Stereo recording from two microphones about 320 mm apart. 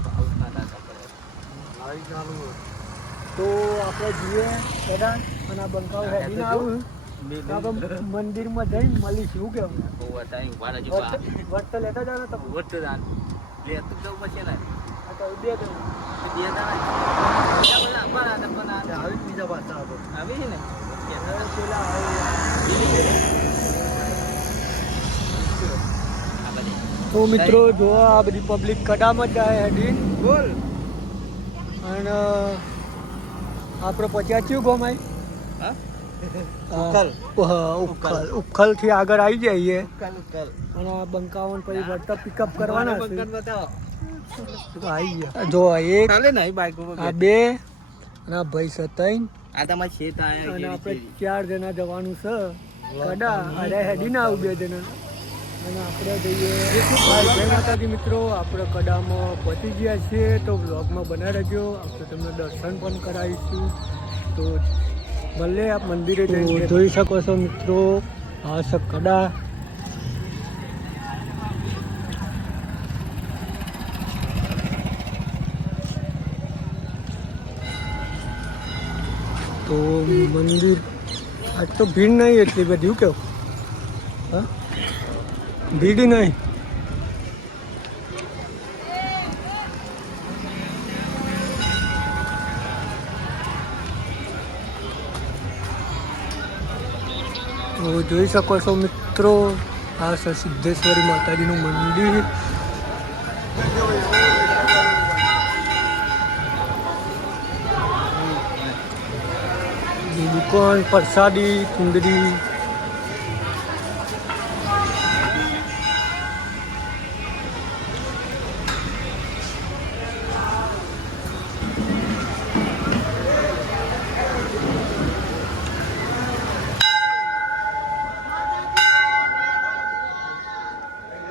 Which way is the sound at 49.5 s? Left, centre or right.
Right.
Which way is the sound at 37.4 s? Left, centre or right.
Centre.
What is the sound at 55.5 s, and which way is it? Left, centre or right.
Speech, right.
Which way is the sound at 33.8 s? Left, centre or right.
Centre.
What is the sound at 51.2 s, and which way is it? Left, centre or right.
Speech, centre.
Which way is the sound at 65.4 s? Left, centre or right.
Centre.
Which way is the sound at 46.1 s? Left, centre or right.
Right.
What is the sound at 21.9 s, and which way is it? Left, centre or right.
Vehicle, centre.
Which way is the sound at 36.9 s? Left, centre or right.
Right.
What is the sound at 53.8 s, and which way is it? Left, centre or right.
Speech, centre.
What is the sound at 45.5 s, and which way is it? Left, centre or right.
Speech, centre.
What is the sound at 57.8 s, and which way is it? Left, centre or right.
Speech, centre.